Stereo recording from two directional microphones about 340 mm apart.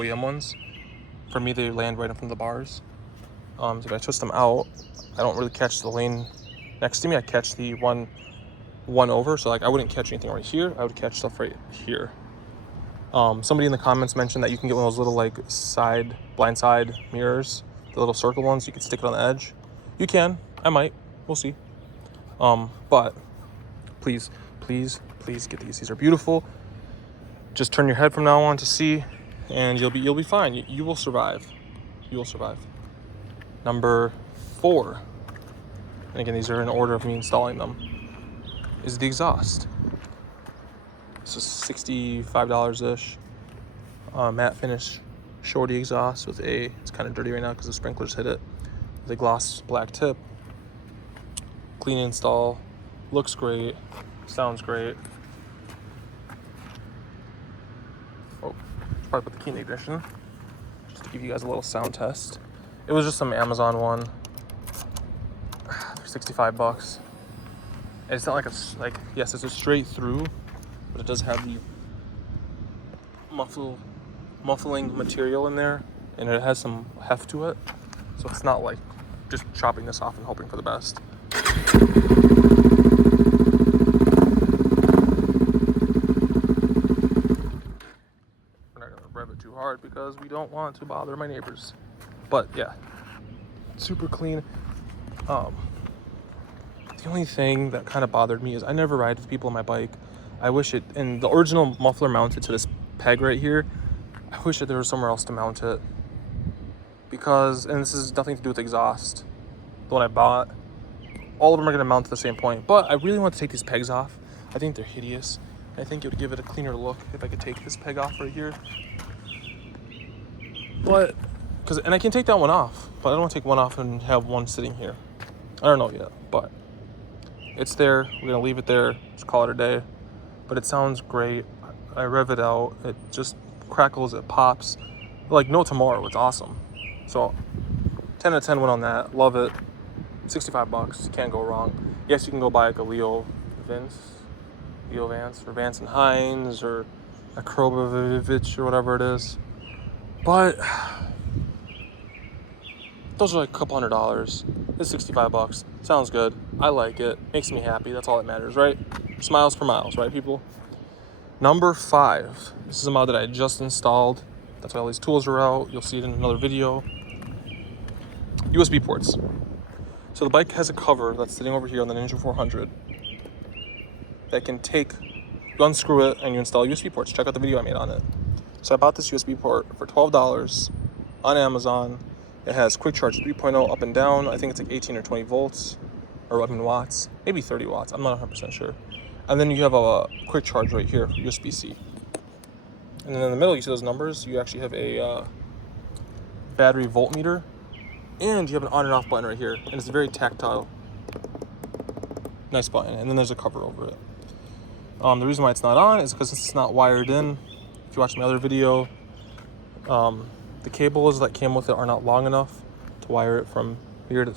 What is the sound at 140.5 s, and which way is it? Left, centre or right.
Speech, centre.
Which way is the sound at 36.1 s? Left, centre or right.
Centre.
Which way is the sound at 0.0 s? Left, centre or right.
Centre.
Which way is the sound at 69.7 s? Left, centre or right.
Centre.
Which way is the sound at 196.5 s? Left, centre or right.
Centre.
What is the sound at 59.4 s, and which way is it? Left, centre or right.
Speech, centre.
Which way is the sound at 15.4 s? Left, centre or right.
Right.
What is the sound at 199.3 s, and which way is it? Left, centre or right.
Speech, right.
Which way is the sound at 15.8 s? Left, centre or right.
Centre.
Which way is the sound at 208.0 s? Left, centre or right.
Centre.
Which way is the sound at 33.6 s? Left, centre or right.
Centre.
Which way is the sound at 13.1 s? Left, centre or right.
Centre.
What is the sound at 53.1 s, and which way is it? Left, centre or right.
Speech, right.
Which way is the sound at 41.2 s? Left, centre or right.
Centre.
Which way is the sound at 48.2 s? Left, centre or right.
Centre.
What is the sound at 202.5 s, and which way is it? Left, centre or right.
Speech, centre.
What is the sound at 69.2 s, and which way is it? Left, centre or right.
Speech, right.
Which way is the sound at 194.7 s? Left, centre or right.
Centre.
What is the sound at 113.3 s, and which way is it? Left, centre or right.
Speech, right.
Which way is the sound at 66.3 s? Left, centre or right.
Centre.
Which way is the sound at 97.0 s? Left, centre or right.
Centre.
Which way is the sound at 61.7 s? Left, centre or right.
Centre.